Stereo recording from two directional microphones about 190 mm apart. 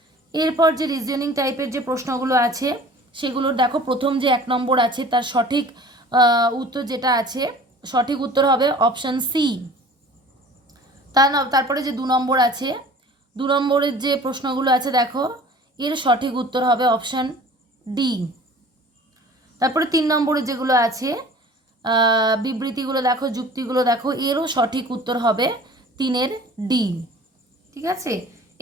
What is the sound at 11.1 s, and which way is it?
A woman's voice, 20° right (ahead or behind).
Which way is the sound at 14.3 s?
25° right (ahead or behind).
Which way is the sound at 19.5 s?
20° right (ahead or behind).